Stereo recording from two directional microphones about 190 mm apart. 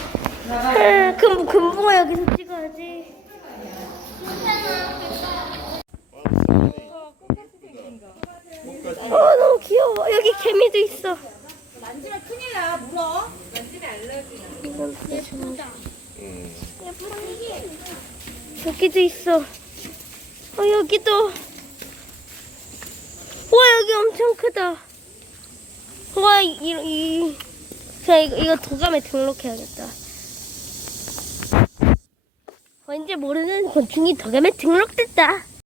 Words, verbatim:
금, 금붕어 여기서 찍어야지. 어, 너무 귀여워. 여기 개미도 있어. 만지면 큰일 나, 물어. 만지면 알러지. 예쁘다. 음. 예쁘다. 여기도 있어. 어, 여기도. 와, 여기 엄청 크다. 와, 이, 이. 자, 이거, 이거 도감에 등록해야겠다. 왠지 모르는 곤충이 도감에 등록됐다.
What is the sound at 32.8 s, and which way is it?
Speech, centre (ahead or behind).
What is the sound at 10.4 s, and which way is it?
Speech, centre (ahead or behind).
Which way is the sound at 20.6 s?
5° right (ahead or behind).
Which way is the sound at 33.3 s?
20° right (ahead or behind).